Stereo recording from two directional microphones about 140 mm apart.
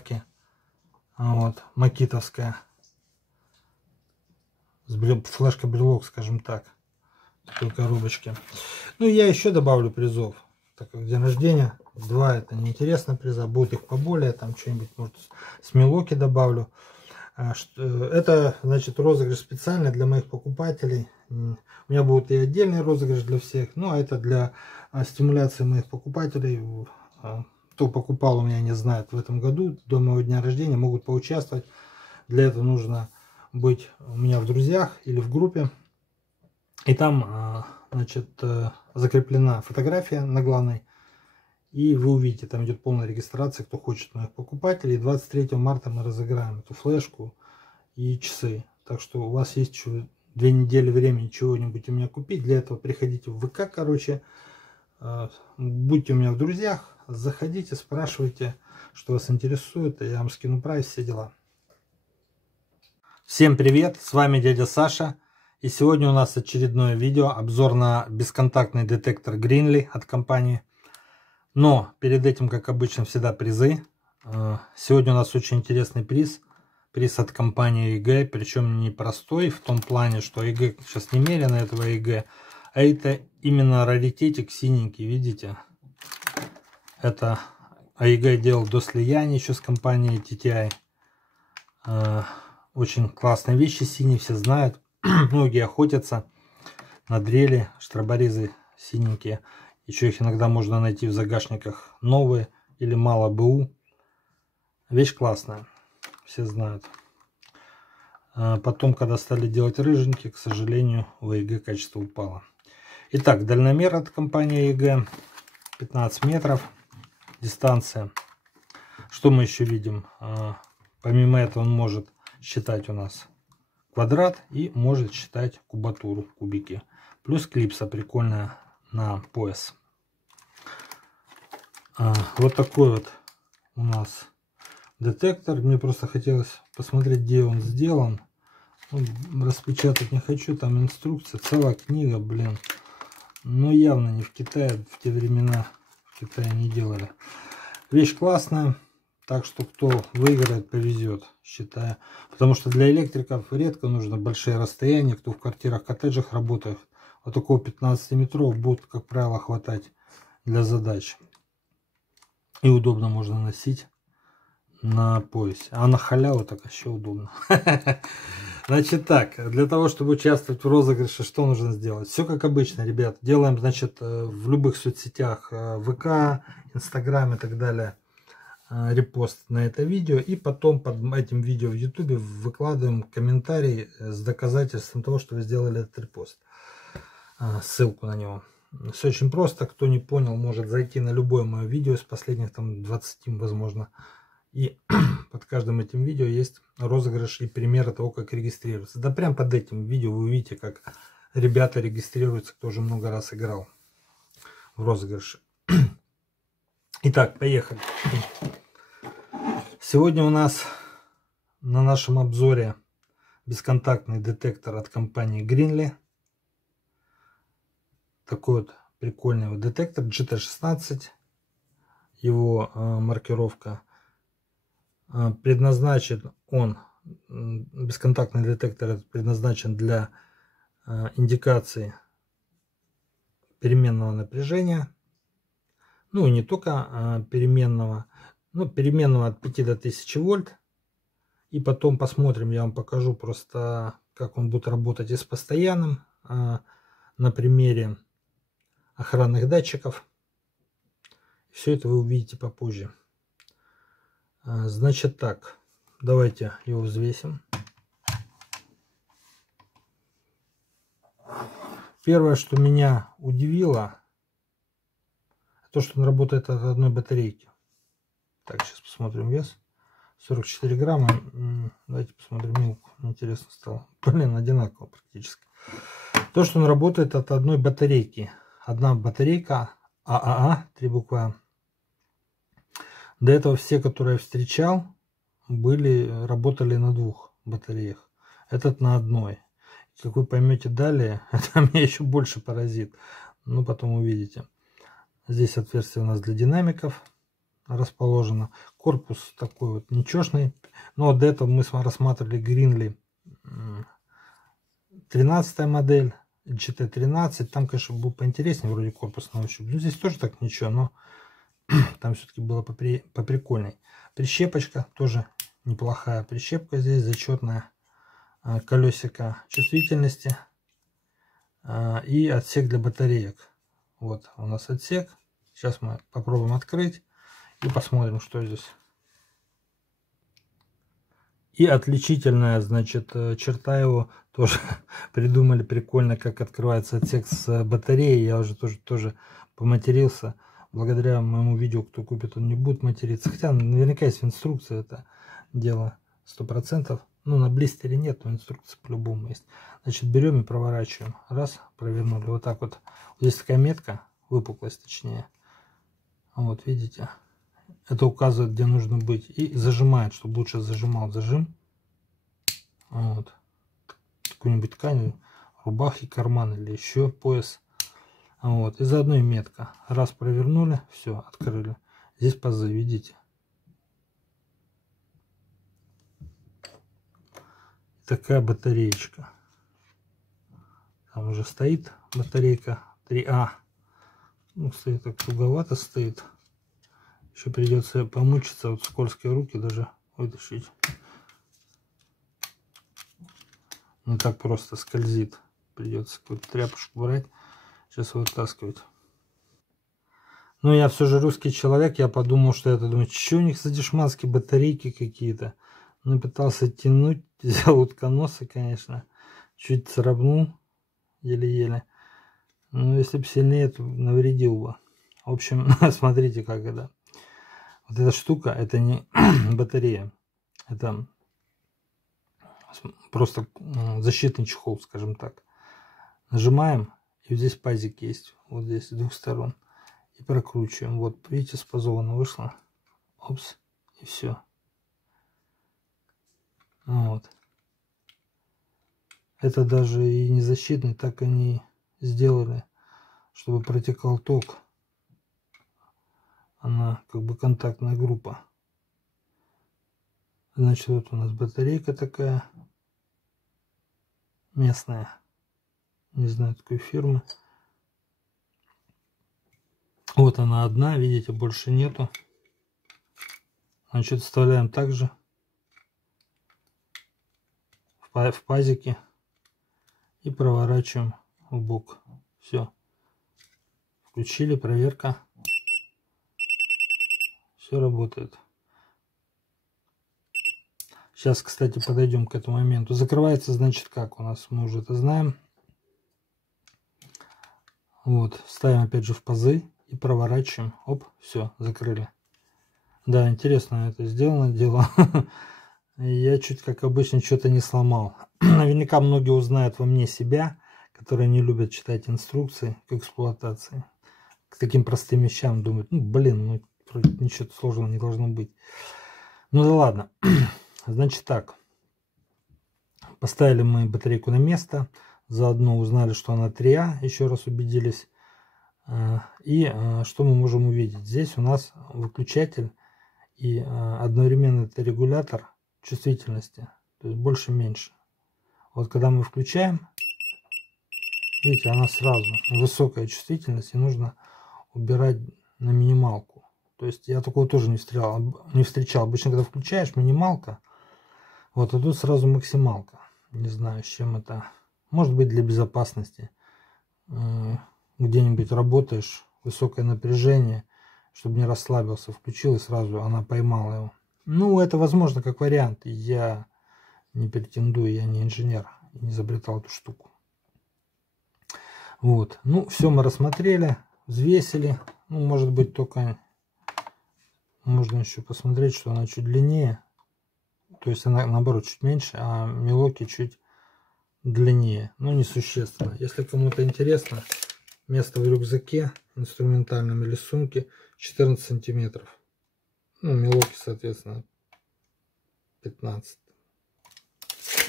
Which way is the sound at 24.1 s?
10° left (ahead or behind).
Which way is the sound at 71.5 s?
10° left (ahead or behind).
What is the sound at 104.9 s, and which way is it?
Speech, 10° left (ahead or behind).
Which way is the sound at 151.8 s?
15° left (ahead or behind).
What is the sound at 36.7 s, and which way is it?
Speech, 30° left (ahead or behind).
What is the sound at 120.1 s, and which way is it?
Speech, 5° left (ahead or behind).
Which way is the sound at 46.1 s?
35° left (ahead or behind).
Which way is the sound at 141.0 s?
20° left (ahead or behind).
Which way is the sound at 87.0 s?
5° left (ahead or behind).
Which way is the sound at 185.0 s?
15° left (ahead or behind).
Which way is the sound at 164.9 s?
15° left (ahead or behind).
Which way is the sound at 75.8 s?
20° left (ahead or behind).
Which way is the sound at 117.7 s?
10° left (ahead or behind).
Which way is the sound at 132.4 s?
10° left (ahead or behind).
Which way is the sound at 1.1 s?
20° left (ahead or behind).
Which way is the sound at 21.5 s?
15° left (ahead or behind).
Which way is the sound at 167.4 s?
30° left (ahead or behind).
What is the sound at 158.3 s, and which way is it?
Speech, 25° left (ahead or behind).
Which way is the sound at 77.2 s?
5° left (ahead or behind).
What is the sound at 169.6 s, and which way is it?
Speech, 15° left (ahead or behind).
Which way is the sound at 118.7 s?
5° left (ahead or behind).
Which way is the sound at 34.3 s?
45° left (ahead or behind).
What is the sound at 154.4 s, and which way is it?
Speech, 15° left (ahead or behind).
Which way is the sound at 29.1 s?
35° left (ahead or behind).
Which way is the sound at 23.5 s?
30° left (ahead or behind).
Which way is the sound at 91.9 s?
5° left (ahead or behind).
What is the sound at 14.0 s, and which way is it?
Speech, 15° left (ahead or behind).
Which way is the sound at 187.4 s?
10° left (ahead or behind).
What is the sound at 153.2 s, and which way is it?
Speech, 30° left (ahead or behind).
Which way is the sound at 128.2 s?
20° left (ahead or behind).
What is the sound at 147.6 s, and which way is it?
Speech, 60° left (ahead or behind).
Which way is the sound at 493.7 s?
30° left (ahead or behind).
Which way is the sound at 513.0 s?
20° left (ahead or behind).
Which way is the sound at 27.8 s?
15° left (ahead or behind).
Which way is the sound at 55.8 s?
20° left (ahead or behind).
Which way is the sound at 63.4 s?
Centre (ahead or behind).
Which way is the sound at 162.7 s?
15° left (ahead or behind).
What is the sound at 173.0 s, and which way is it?
Speech, 15° left (ahead or behind).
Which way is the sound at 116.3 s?
5° left (ahead or behind).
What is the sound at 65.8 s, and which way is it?
Speech, 25° left (ahead or behind).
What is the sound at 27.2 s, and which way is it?
Speech, 30° left (ahead or behind).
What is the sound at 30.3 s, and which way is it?
Speech, 20° left (ahead or behind).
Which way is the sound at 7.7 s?
40° left (ahead or behind).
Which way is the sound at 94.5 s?
10° left (ahead or behind).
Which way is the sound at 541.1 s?
20° left (ahead or behind).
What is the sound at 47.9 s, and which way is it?
Speech, 30° left (ahead or behind).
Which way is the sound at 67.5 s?
5° left (ahead or behind).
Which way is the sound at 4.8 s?
20° left (ahead or behind).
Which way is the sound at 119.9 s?
15° left (ahead or behind).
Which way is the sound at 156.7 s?
15° left (ahead or behind).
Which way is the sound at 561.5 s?
25° left (ahead or behind).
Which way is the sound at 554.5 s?
10° left (ahead or behind).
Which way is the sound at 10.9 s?
15° left (ahead or behind).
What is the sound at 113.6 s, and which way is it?
Speech, 5° left (ahead or behind).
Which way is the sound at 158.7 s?
15° left (ahead or behind).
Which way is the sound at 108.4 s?
5° left (ahead or behind).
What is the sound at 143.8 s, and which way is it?
Speech, 25° left (ahead or behind).